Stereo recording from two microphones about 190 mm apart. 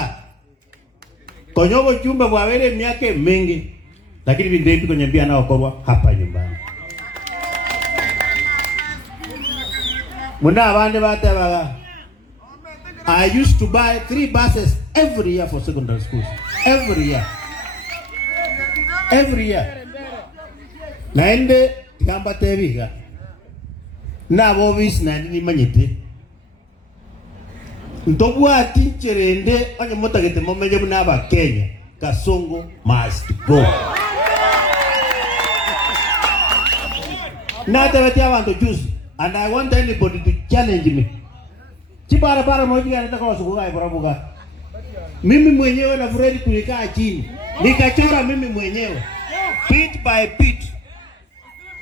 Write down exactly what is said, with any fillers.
Tonyogo chumba bwawele miaka mingi. Lakini bindetu konyambia nao korwa hapa nyumbani. Muna abande bata baga. I used to buy three buses every year for secondary schools. Every year. Every year. Naende tikamba tebiga. Na bobis na ni manyete. Ntobwa tincherende onye motagete momeje munaba Kenya. Kasongo must go. Nata beti abantu juice and I want anybody to challenge me. Chibara bara moja anataka wasukuga ibarabuga. Mimi mwenyewe na Fred tulikaa chini. Nikachora mimi mwenyewe. Bit by bit.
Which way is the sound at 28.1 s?
40° left (ahead or behind).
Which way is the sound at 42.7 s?
35° left (ahead or behind).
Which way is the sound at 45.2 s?
60° left (ahead or behind).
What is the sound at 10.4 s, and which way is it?
A man's voice, 20° left (ahead or behind).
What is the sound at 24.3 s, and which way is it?
A man's voice, 65° left (ahead or behind).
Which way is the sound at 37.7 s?
35° left (ahead or behind).